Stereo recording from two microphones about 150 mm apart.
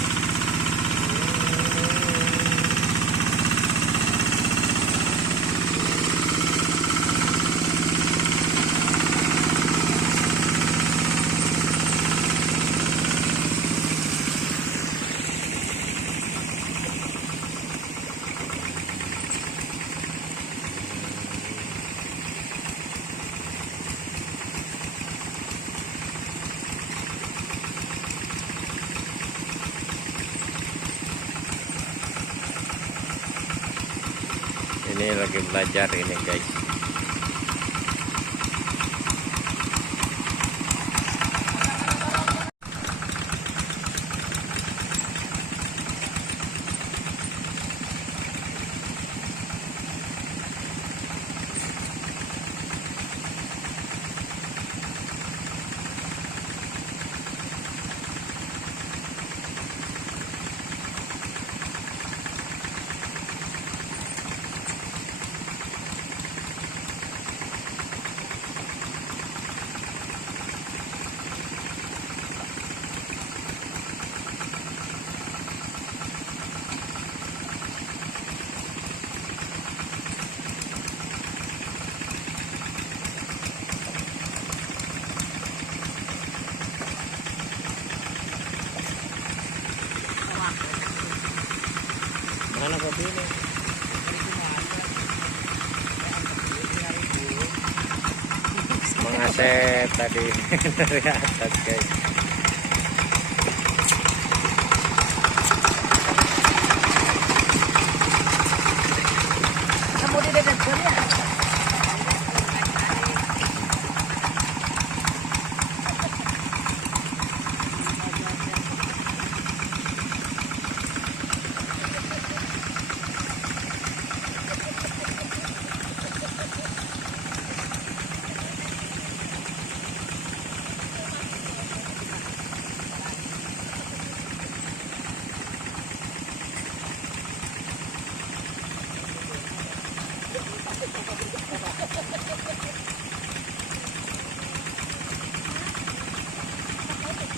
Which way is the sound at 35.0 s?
20° left (ahead or behind).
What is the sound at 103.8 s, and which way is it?
Engine, 45° left (ahead or behind).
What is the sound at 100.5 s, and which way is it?
Speech, 15° left (ahead or behind).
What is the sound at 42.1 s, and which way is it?
Vehicle, 5° left (ahead or behind).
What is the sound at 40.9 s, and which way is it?
Engine, 10° left (ahead or behind).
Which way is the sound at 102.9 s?
70° left (ahead or behind).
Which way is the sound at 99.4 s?
20° left (ahead or behind).